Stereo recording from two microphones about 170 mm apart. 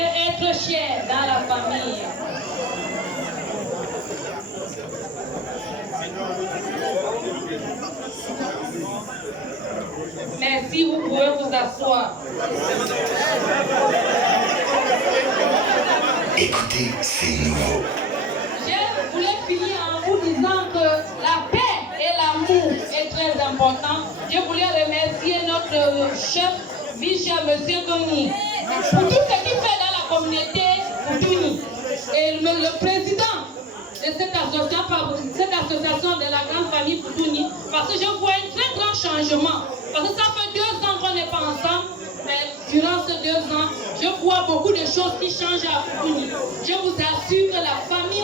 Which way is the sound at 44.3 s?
40° right (ahead or behind).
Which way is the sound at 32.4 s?
25° right (ahead or behind).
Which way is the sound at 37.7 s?
5° right (ahead or behind).